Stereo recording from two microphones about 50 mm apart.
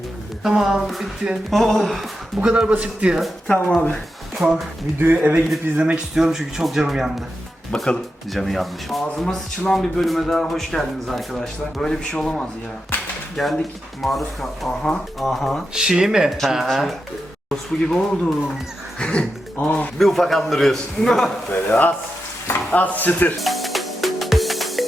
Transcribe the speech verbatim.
Tamam, bitti. Oh, bu kadar basitti ya. Tamam abi. Şu an videoyu eve gidip izlemek istiyorum çünkü çok canım yandı. Bakalım canı yanmış. Ağzıma sıçılan bir bölüme daha hoş geldiniz arkadaşlar. Böyle bir şey olamaz ya. Geldik maruz kal. Aha. Aha. Şii mi? Çiğ çiğ. Tospu gibi oldu. Aa. Bir ufak andırıyorsun. Böyle az. Az çıtır.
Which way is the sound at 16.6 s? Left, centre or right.
Centre.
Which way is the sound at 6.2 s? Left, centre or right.
Centre.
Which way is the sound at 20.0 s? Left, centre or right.
Centre.